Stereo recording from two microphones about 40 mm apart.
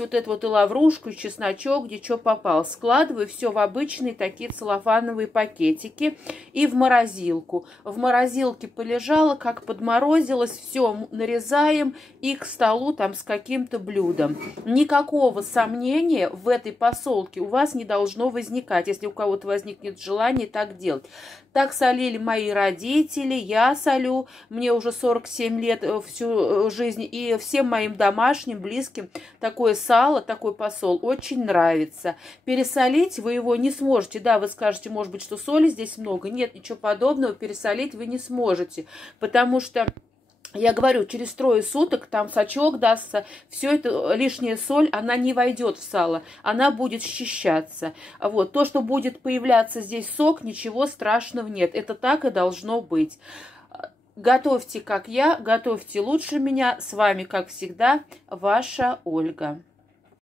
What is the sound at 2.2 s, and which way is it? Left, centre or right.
A woman's voice, centre.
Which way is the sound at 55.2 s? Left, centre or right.
Right.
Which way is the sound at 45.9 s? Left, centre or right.
Centre.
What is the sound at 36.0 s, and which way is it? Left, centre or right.
A woman's voice, centre.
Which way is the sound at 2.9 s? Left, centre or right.
Right.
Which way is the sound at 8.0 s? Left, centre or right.
Centre.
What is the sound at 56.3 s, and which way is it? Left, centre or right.
Speech, centre.